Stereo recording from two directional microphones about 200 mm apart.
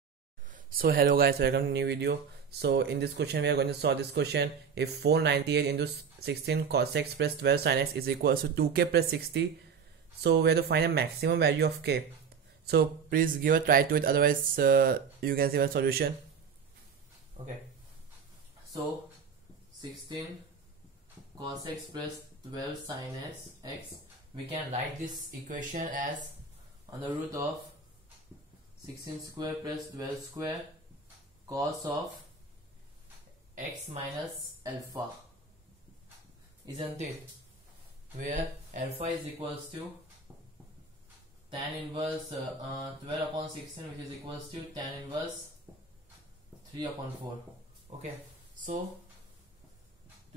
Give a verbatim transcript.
So hello guys, welcome to new video. So in this question we are going to solve this question. If four hundred ninety-eight into sixteen cos x plus twelve sin x is equal to two k plus sixty, so we have to find a maximum value of k. So please give a try to it, otherwise uh, you can see a solution. Okay, so sixteen cos x plus twelve sin x, x we can write this equation as on the root of sixteen square plus twelve square cos of x minus alpha, isn't it? Where alpha is equals to tan inverse uh, uh, twelve upon sixteen, which is equals to tan inverse three upon four. Okay, so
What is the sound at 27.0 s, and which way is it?
Speech, 15° right (ahead or behind).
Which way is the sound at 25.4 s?
40° right (ahead or behind).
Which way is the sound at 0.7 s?
45° right (ahead or behind).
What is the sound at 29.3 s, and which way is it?
Speech, 20° right (ahead or behind).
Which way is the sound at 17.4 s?
25° right (ahead or behind).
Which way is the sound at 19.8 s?
20° right (ahead or behind).